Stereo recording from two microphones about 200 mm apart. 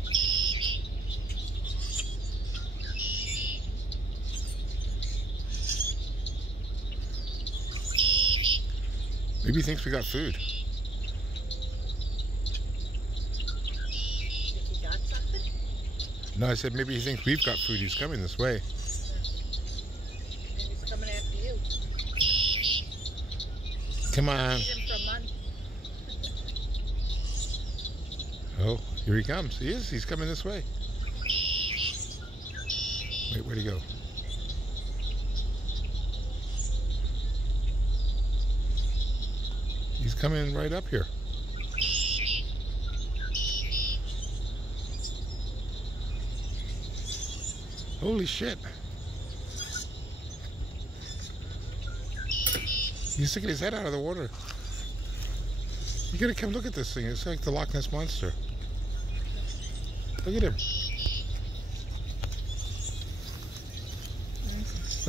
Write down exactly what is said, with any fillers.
Maybe he thinks we got food. Think he got something? No, I said maybe he thinks we've got food. He's coming this way. Maybe he's coming after you. Come on. Eat him for a month. Oh, here he comes. He is. He's coming this way. Wait, where'd he go? He's coming right up here. Holy shit. He's sticking his head out of the water. You gotta come look at this thing. It's like the Loch Ness Monster. Look at him.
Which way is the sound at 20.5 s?
65° left (ahead or behind).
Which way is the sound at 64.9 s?
65° left (ahead or behind).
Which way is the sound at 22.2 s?
25° right (ahead or behind).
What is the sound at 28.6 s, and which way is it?
Speech, centre (ahead or behind).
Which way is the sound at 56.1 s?
Centre (ahead or behind).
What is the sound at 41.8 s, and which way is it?
Bird, 30° right (ahead or behind).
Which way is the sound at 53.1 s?
Centre (ahead or behind).